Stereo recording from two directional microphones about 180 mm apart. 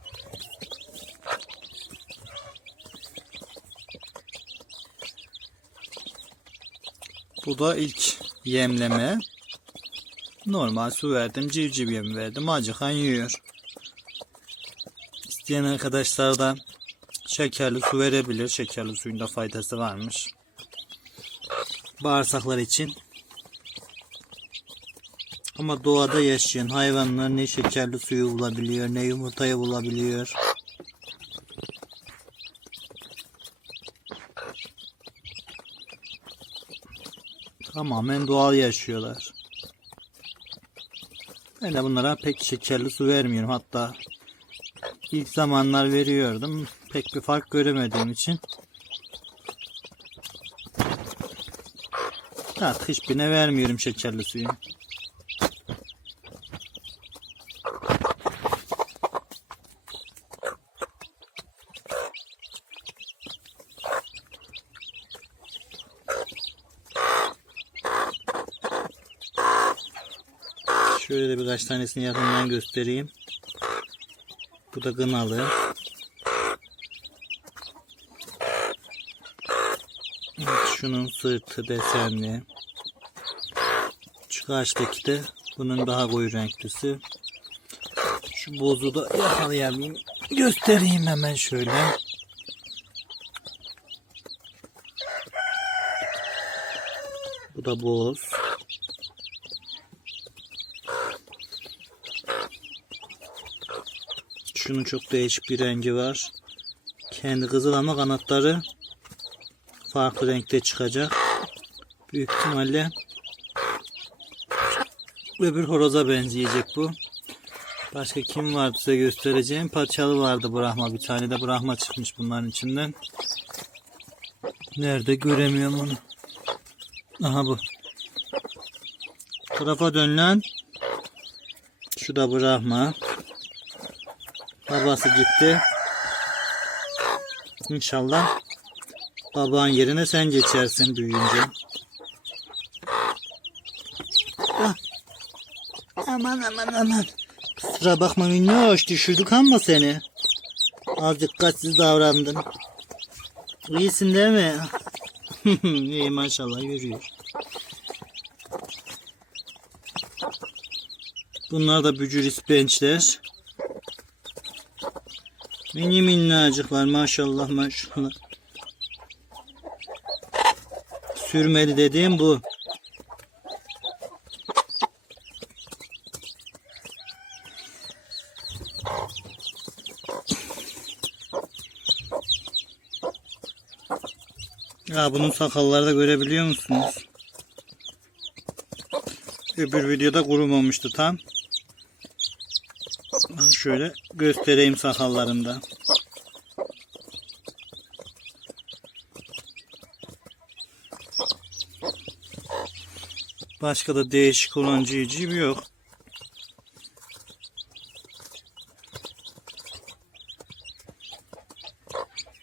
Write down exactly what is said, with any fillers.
Bu da ilk yemleme. Normal su verdim, civciv yemi verdim. Acıkan yiyor. İsteyen arkadaşlar da şekerli su verebilir. Şekerli suyun da faydası varmış. Bağırsaklar için. Ama doğada yaşayan hayvanlar ne şekerli suyu bulabiliyor, ne yumurtayı bulabiliyor. Tamamen doğal yaşıyorlar. Ben de bunlara pek şekerli su vermiyorum. Hatta ilk zamanlar veriyordum. Pek bir fark göremediğim için artık hiçbirine vermiyorum şekerli suyu. Şöyle de birkaç tanesini yakından göstereyim. Bu da kınalı. Şunun sırtı desenli. Şu karşıdaki de bunun daha koyu renklisi. Şu bozu da yakalayayım. Göstereyim hemen şöyle. Bu da boz. Şunun çok değişik bir rengi var. Kendi kızıl ama kanatları farklı renkte çıkacak. Büyük ihtimalle öbür horoza benzeyecek bu. Başka kim vardı size göstereceğim. Paçalı vardı Brahma. Bir tane de Brahma çıkmış bunların içinden. Nerede göremiyorum onu. Aha bu. Bu tarafa dönülen. Şu da Brahma. Babası gitti. İnşallah babanın yerine sen geçersin büyüyünce. Ah. Aman aman aman. Kusura bakma minnoş, düşürdük ama seni. Az dikkatsiz davrandın. İyisin değil mi? İyi maşallah, yürüyor. Bunlar da bücür bençler. Mini minnacıklar maşallah maşallah. Sürmeli dediğim bu. Ya bunun sakalları da görebiliyor musunuz? Öbür videoda kurumamıştı tam. Şöyle göstereyim sakallarında. Başka da değişik olan civciv yok.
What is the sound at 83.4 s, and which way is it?
Bird, 5° left (ahead or behind).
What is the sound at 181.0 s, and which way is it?
Chicken, 15° left (ahead or behind).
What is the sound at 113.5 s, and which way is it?
Chicken, 5° right (ahead or behind).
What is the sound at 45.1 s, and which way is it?
Speech, 10° left (ahead or behind).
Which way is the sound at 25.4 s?
5° left (ahead or behind).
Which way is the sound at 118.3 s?
Centre (ahead or behind).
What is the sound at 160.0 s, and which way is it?
Chicken, 15° left (ahead or behind).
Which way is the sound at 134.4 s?
5° left (ahead or behind).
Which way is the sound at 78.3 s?
10° right (ahead or behind).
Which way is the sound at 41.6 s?
15° left (ahead or behind).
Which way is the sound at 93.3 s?
Centre (ahead or behind).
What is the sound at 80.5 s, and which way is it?
Speech, centre (ahead or behind).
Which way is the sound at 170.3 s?
Centre (ahead or behind).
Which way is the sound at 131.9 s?
Centre (ahead or behind).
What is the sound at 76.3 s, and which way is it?
Bird, 5° right (ahead or behind).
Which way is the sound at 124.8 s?
Centre (ahead or behind).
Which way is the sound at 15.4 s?
Centre (ahead or behind).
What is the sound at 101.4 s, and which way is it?
Chicken, centre (ahead or behind).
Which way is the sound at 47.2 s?
10° left (ahead or behind).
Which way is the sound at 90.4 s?
5° left (ahead or behind).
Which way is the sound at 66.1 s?
20° right (ahead or behind).